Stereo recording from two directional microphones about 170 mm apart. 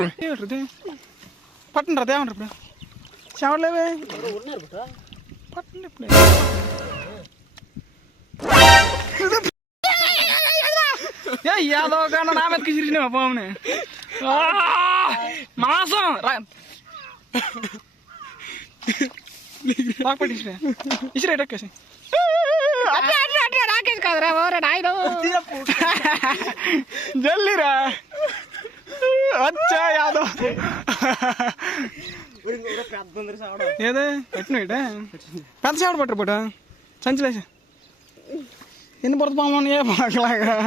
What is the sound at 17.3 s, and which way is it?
Speech, 40° left (ahead or behind).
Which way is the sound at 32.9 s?
45° right (ahead or behind).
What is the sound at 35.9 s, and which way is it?
Speech, 25° left (ahead or behind).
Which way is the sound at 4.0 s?
35° left (ahead or behind).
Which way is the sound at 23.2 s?
10° left (ahead or behind).